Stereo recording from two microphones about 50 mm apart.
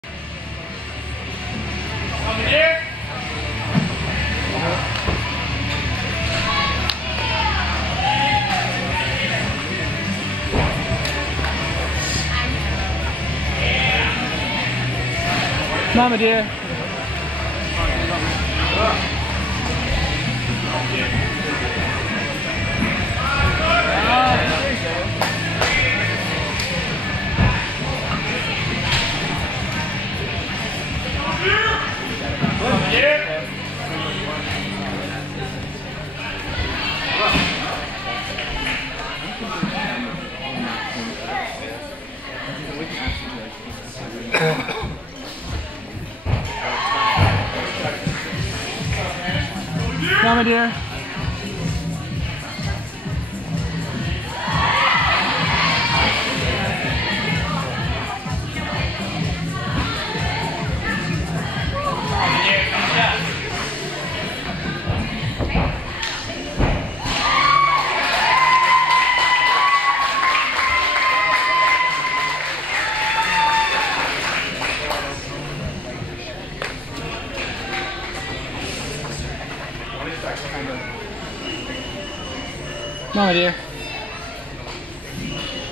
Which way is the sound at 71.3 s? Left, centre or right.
Left.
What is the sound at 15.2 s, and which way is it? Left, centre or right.
Music, left.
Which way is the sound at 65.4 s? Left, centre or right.
Centre.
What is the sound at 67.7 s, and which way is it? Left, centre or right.
Crowd, left.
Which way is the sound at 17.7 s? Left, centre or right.
Left.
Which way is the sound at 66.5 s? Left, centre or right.
Left.